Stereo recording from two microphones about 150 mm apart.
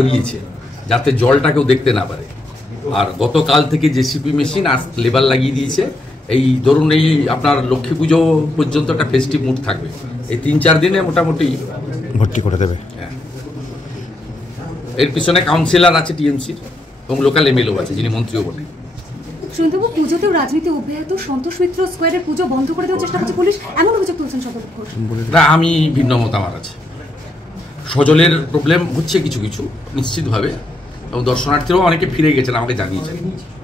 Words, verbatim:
দিয়েছে যাতে জলটা কেউ দেখতে না পারে। আর গতকাল থেকে জেসিপি মেশিন আর লেবার লাগিয়ে দিয়েছে। এই ধরুন এই আপনার লক্ষ্মী পুজো পর্যন্ত একটা ফেস্টিভ মুড থাকবে, এই তিন চার দিনে মোটামুটি ভর্তি করে দেবে। হ্যাঁ, এর পিছনে কাউন্সিলর আছে টিএমসির এবং লোকাল এমএলও আছে যিনি মন্ত্রীও বলেন। শুনতেবো পুজোতেও রাজনীতি অব্যাহত, সন্তোষ মিত্র স্কোয়ারের পুজো বন্ধ করে দেওয়ার চেষ্টা করছে পুলিশ, এমন অভিযোগ তুলছেন শপথ ঘোষ। না, আমি ভিন্ন মত আমার আছে। সজলের প্রবলেম হচ্ছে কিছু কিছু নিশ্চিতভাবে, এবং দর্শনার্থীরাও অনেকে ফিরে গেছেন আমাকে জানিয়েছেন।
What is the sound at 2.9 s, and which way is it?
A man's voice, centre (ahead or behind).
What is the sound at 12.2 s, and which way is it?
A man's voice, 50° left (ahead or behind).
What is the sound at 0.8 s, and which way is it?
A man's voice, 5° left (ahead or behind).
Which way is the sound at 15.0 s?
5° left (ahead or behind).